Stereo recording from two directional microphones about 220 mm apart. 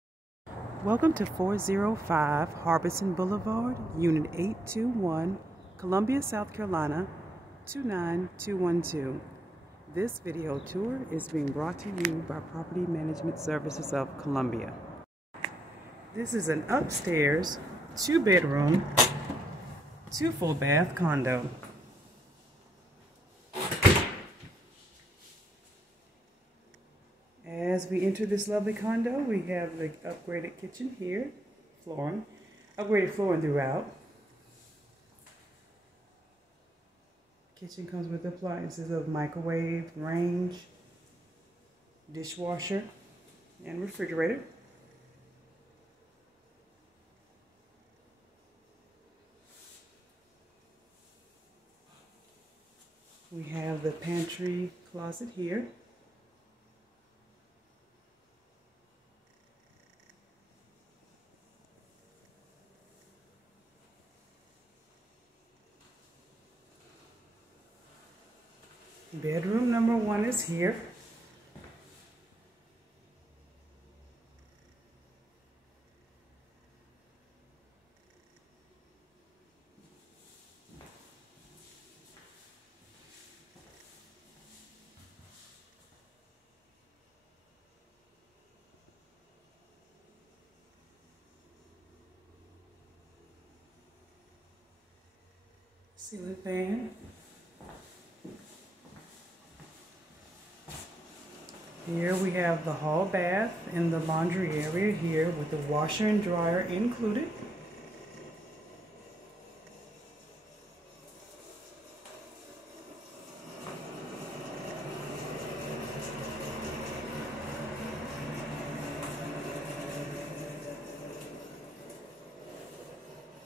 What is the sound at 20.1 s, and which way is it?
Speech, 15° right (ahead or behind).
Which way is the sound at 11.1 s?
10° left (ahead or behind).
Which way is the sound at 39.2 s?
10° right (ahead or behind).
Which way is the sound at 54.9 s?
15° right (ahead or behind).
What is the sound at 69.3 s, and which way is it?
Speech, 10° right (ahead or behind).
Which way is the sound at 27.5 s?
5° right (ahead or behind).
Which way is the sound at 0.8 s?
5° right (ahead or behind).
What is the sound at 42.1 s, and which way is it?
Speech, 15° right (ahead or behind).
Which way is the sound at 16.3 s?
15° right (ahead or behind).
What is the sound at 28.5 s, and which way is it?
Speech, 5° right (ahead or behind).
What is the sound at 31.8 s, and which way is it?
Speech, 15° right (ahead or behind).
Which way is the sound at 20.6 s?
10° right (ahead or behind).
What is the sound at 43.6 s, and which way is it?
Speech, 5° right (ahead or behind).